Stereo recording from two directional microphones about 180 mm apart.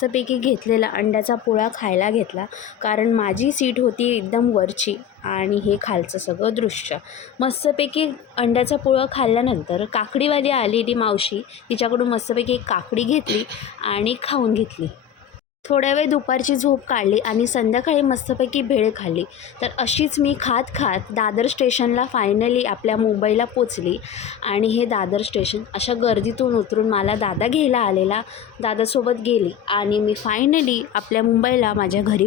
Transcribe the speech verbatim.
मस्तपैकी घेतलेला अंड्याचा पोळा खायला घेतला, कारण माझी सीट होती एकदम वरची आणि हे खालचं सगळं दृश्य. मस्तपैकी अंड्याचा पोळा खाल्ल्यानंतर काकडीवाली आलेली मावशी, तिच्याकडून मस्तपैकी एक काकडी घेतली आणि खाऊन घेतली. थोड्या वेळ दुपारची झोप काढली आणि संध्याकाळी मस्तपैकी भेळ खाल्ली. तर अशीच मी खात खात दादर स्टेशनला फायनली आपल्या मुंबईला पोचली. आणि हे दादर स्टेशन अशा गर्दीतून उतरून मला दादा घ्यायला आलेला, दादासोबत गेली आणि मी फायनली आपल्या मुंबईला माझ्या घरी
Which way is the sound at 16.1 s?
45° left (ahead or behind).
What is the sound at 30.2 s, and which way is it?
A woman's voice, 45° left (ahead or behind).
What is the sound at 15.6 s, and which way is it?
A woman's voice, 40° left (ahead or behind).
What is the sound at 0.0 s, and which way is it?
A woman's voice, 40° left (ahead or behind).